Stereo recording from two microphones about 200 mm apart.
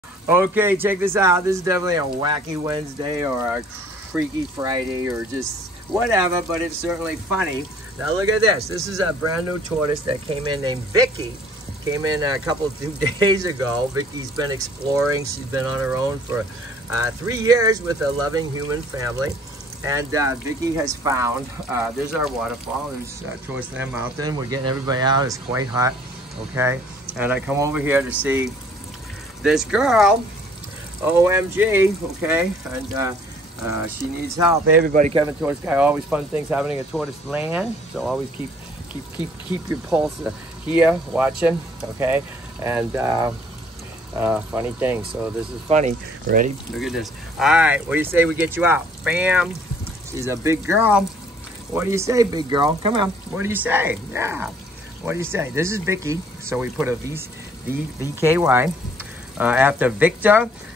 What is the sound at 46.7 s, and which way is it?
Speech, centre (ahead or behind).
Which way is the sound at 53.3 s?
10° right (ahead or behind).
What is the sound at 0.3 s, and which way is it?
Speech, 10° right (ahead or behind).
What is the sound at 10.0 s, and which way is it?
Speech, 25° right (ahead or behind).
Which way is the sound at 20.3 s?
15° right (ahead or behind).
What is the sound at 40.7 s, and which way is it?
Speech, 5° right (ahead or behind).